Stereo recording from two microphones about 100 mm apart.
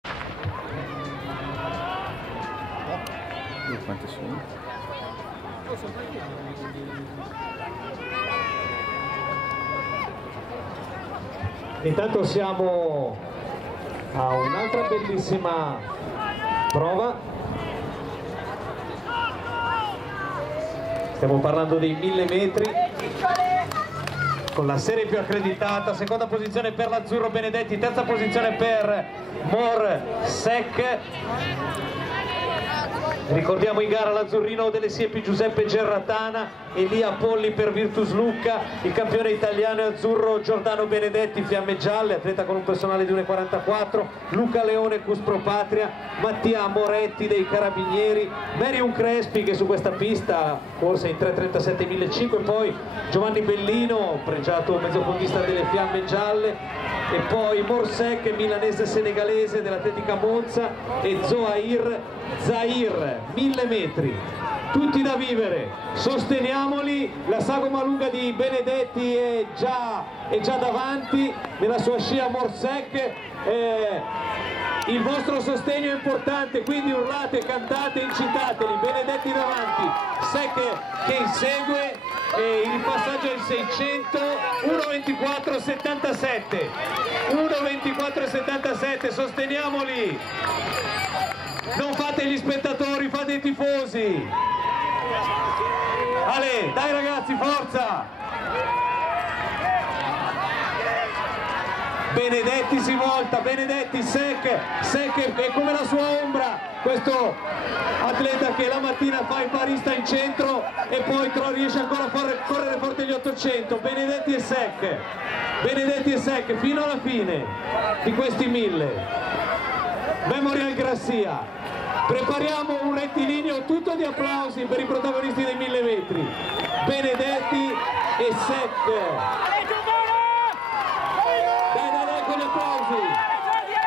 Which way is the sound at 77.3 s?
55° right (ahead or behind).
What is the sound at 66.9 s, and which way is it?
Speech, centre (ahead or behind).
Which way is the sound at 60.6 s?
5° left (ahead or behind).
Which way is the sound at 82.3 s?
Centre (ahead or behind).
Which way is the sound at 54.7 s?
Centre (ahead or behind).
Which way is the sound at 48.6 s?
50° left (ahead or behind).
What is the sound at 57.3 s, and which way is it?
A man's voice, 55° left (ahead or behind).